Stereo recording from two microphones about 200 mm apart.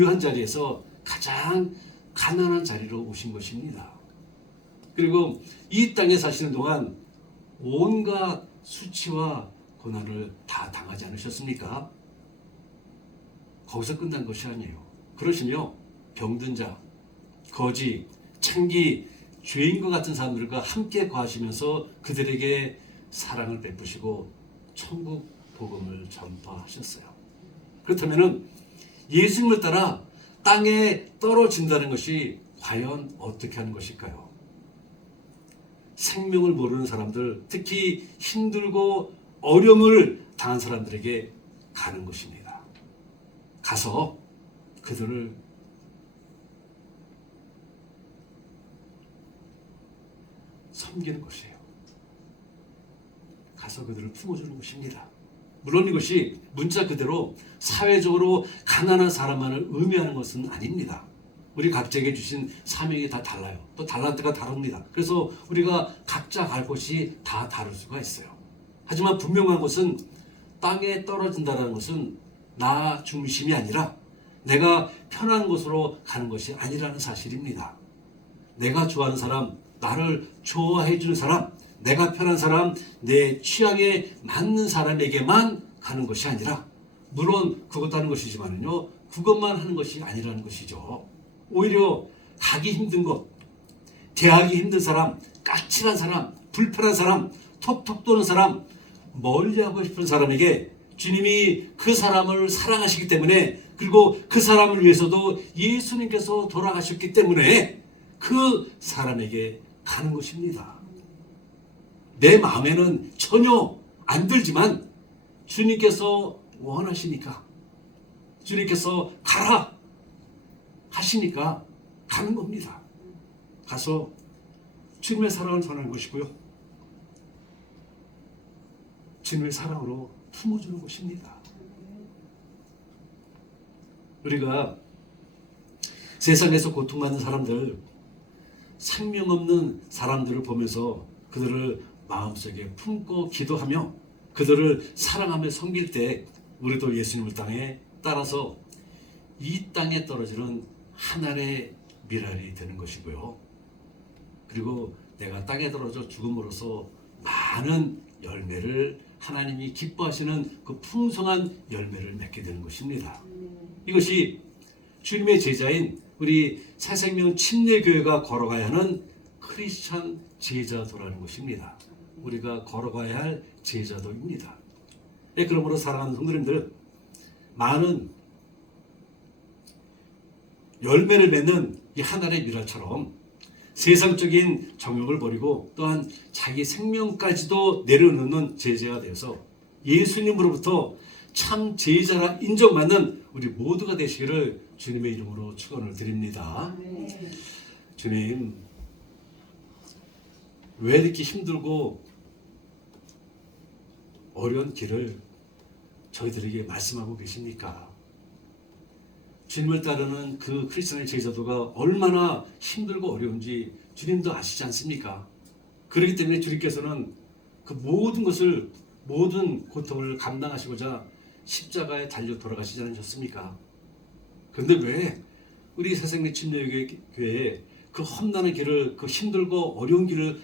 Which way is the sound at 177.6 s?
35° left (ahead or behind).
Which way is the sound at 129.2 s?
35° left (ahead or behind).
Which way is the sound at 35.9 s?
30° left (ahead or behind).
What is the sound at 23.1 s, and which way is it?
A man's voice, 30° left (ahead or behind).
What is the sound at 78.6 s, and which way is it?
A man's voice, 30° left (ahead or behind).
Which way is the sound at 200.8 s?
30° left (ahead or behind).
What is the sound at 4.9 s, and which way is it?
Speech, 30° left (ahead or behind).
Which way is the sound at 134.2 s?
30° left (ahead or behind).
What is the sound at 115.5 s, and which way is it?
A man's voice, 30° left (ahead or behind).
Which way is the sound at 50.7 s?
30° left (ahead or behind).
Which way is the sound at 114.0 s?
35° left (ahead or behind).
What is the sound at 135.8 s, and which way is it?
A man's voice, 35° left (ahead or behind).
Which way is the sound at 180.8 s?
30° left (ahead or behind).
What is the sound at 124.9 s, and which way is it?
A man's voice, 30° left (ahead or behind).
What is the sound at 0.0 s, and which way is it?
Speech, 30° left (ahead or behind).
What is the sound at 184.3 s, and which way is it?
Speech, 30° left (ahead or behind).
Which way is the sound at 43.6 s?
30° left (ahead or behind).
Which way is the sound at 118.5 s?
30° left (ahead or behind).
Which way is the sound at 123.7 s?
30° left (ahead or behind).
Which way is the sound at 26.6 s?
30° left (ahead or behind).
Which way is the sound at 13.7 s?
30° left (ahead or behind).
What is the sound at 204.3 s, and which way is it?
Speech, 35° left (ahead or behind).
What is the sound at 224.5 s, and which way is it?
A man's voice, 30° left (ahead or behind).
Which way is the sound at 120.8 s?
30° left (ahead or behind).